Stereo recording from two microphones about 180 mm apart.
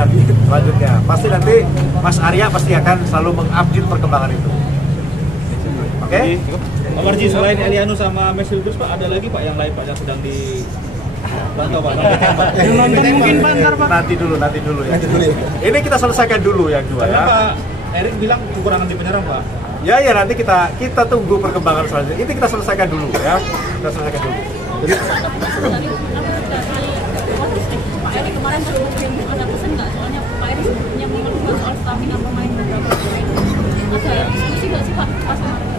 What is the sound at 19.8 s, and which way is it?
Speech, 5° left (ahead or behind).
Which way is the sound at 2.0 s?
5° left (ahead or behind).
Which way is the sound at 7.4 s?
50° right (ahead or behind).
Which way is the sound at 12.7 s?
50° right (ahead or behind).